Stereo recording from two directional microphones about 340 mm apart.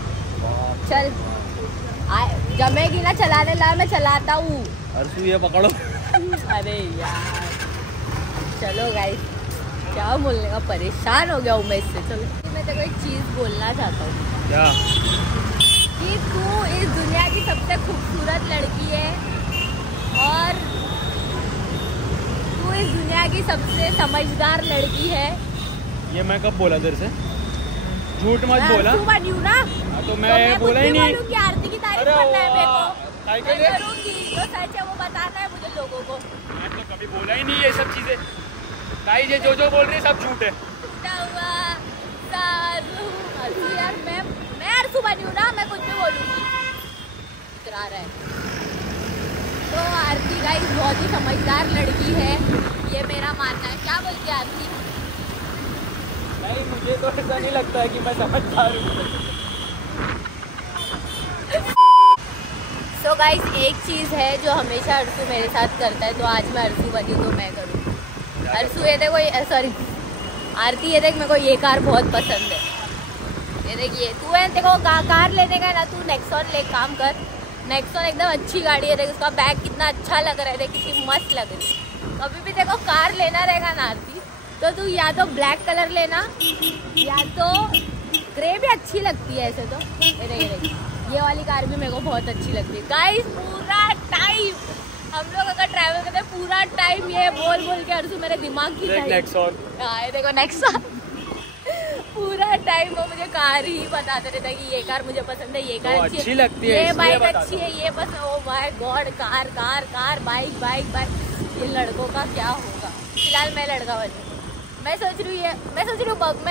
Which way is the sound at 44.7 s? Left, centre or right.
Centre.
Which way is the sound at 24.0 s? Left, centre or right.
Centre.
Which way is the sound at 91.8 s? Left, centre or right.
Centre.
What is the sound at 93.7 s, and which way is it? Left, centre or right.
Vehicle, centre.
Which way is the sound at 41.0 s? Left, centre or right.
Centre.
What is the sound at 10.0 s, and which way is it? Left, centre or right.
Speech, centre.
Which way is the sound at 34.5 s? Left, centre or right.
Centre.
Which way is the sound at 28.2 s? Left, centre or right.
Right.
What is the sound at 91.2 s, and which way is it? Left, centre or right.
Speech, right.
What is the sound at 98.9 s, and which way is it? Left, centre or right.
Speech, right.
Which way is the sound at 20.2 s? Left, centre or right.
Centre.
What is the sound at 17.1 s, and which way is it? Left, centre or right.
Vehicle, centre.